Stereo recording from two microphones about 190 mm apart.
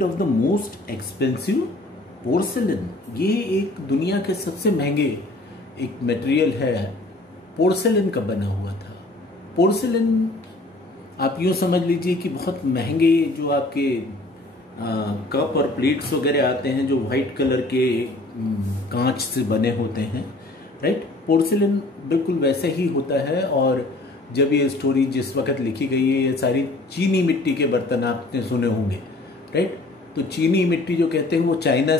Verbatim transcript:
of the most expensive पोर्सेलिन, ये एक दुनिया के सबसे महंगे एक मटेरियल है, पोर्सेलिन का बना हुआ था। पोर्सेलिन आप यूं समझ लीजिए कि बहुत महंगे जो आपके आ, कप और प्लेट्स वगैरह आते हैं जो व्हाइट कलर के कांच से बने होते हैं, राइट। पोर्सेलिन बिल्कुल वैसे ही होता है। और जब ये स्टोरी जिस वक्त लिखी गई है, ये सारी चीनी मिट्टी के बर्तन आपने सुने होंगे, राइट। तो चीनी मिट्टी जो कहते हैं वो चाइना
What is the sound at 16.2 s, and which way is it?
Speech, 60° left (ahead or behind).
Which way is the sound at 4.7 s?
60° left (ahead or behind).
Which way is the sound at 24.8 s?
65° left (ahead or behind).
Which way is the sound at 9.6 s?
55° left (ahead or behind).